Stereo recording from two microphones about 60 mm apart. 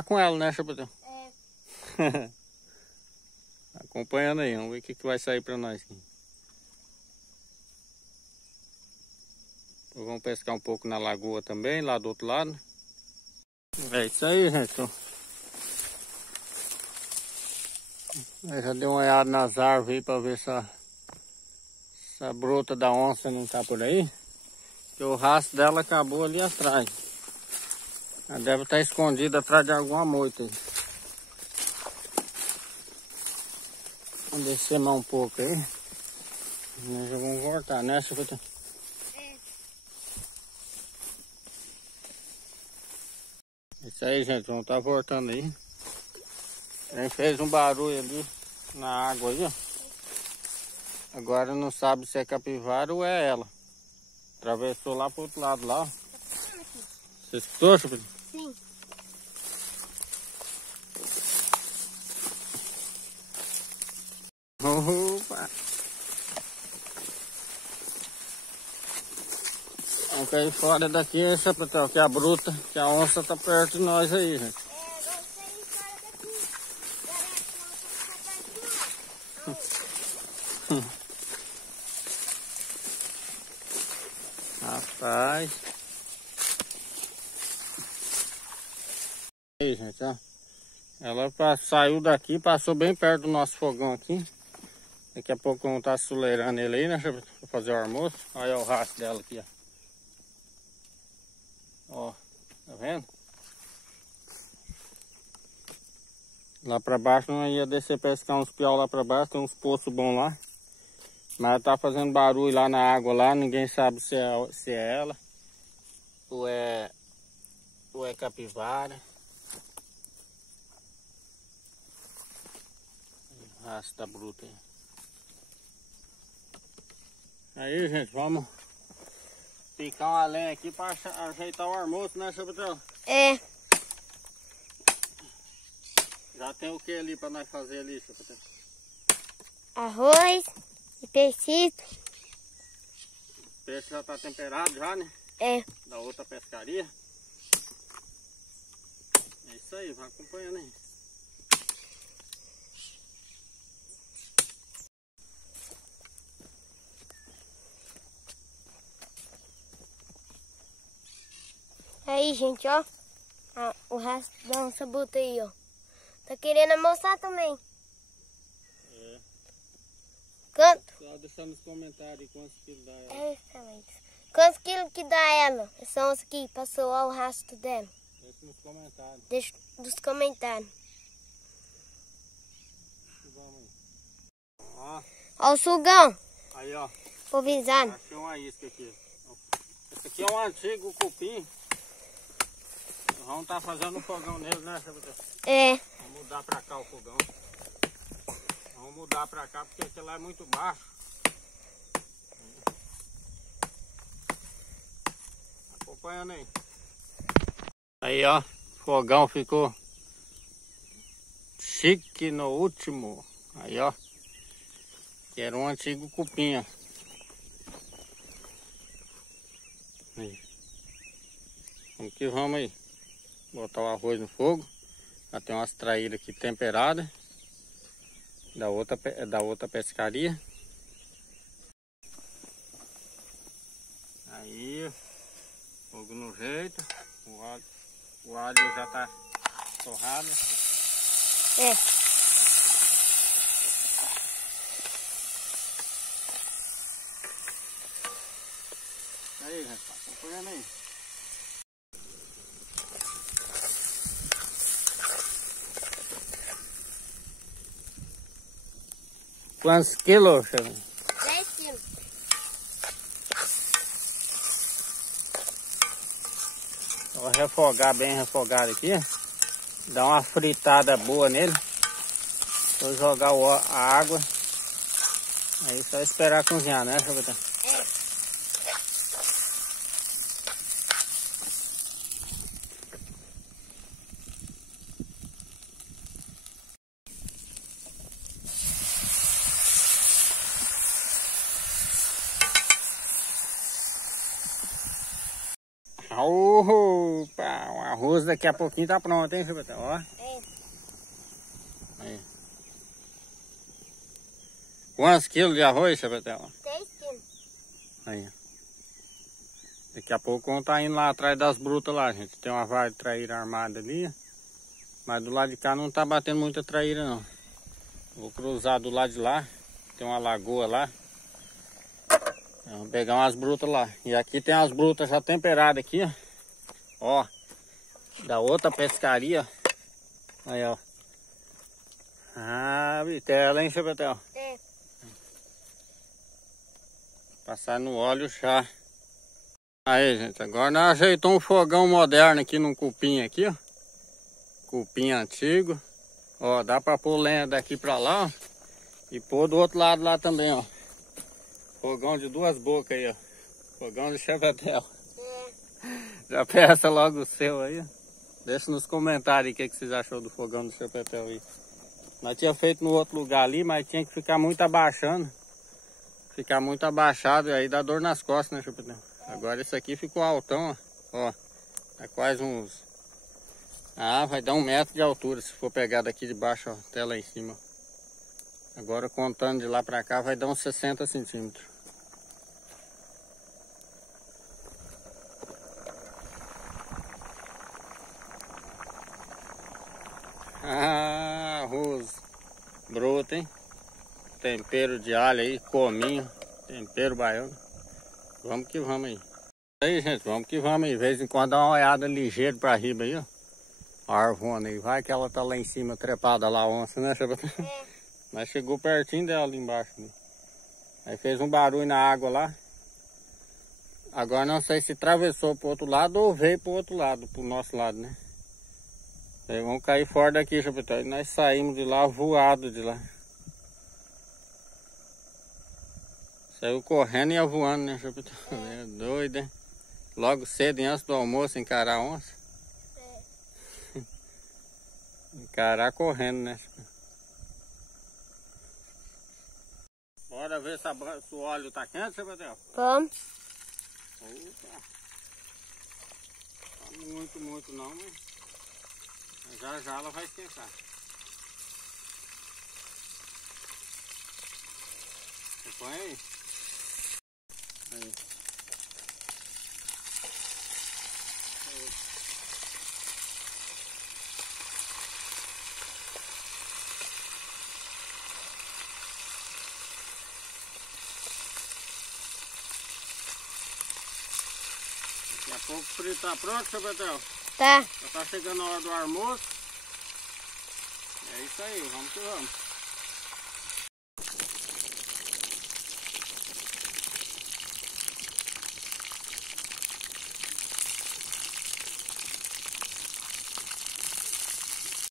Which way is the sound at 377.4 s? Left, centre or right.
Centre.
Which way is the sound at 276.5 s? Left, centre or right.
Left.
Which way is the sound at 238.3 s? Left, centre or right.
Centre.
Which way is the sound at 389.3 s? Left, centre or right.
Centre.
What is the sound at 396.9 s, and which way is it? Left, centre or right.
Speech, right.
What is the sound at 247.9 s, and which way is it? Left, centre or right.
Sizzle, centre.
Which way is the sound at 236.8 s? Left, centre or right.
Centre.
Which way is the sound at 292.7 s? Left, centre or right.
Right.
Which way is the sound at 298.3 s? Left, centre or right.
Right.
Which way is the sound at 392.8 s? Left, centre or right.
Centre.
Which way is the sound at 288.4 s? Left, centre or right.
Centre.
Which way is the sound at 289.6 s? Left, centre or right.
Centre.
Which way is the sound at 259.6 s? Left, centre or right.
Right.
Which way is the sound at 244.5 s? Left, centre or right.
Centre.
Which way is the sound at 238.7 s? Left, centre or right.
Left.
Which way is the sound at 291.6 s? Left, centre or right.
Centre.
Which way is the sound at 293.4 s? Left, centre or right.
Right.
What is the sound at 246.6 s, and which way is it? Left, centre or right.
Stir, left.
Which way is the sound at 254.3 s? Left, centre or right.
Right.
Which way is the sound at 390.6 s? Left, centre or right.
Right.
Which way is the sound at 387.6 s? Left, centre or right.
Left.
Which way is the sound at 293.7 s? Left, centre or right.
Right.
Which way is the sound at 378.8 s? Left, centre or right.
Right.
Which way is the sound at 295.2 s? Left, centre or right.
Centre.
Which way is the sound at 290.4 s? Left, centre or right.
Right.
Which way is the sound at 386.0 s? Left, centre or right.
Right.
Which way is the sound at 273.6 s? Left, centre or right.
Left.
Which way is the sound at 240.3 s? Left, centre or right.
Centre.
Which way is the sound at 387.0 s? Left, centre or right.
Centre.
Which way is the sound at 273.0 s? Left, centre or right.
Left.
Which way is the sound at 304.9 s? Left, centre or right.
Centre.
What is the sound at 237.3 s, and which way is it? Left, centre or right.
Cricket, left.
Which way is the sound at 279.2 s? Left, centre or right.
Right.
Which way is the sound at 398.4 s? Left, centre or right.
Centre.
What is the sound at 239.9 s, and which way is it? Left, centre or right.
Speech, centre.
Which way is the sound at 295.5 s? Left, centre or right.
Right.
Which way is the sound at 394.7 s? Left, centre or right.
Centre.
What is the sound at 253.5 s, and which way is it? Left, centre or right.
Sizzle, right.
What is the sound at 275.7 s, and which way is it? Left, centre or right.
Speech, left.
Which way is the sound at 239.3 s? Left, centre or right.
Centre.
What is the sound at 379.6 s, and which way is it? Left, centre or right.
Speech, centre.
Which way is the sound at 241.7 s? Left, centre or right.
Left.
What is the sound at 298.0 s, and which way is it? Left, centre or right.
Speech, right.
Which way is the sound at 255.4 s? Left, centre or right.
Right.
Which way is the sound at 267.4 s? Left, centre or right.
Left.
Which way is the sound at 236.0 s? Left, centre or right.
Left.